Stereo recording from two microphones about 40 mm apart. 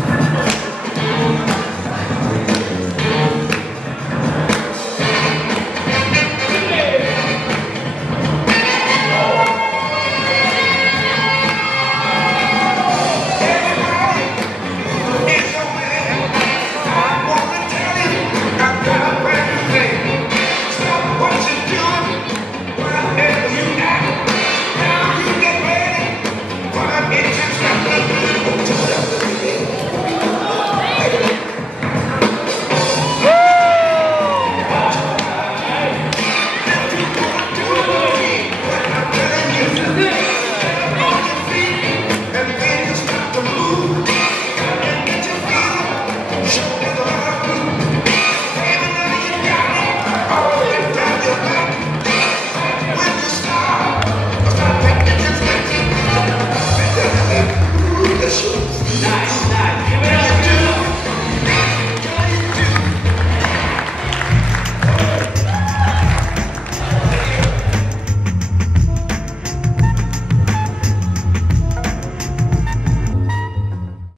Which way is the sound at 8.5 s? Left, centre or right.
Centre.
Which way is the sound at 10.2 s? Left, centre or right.
Centre.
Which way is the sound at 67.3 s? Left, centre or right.
Right.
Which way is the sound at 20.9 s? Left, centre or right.
Left.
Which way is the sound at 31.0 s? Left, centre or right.
Left.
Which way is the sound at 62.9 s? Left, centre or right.
Centre.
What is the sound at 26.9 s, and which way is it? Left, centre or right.
Music, left.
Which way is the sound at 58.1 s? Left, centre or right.
Left.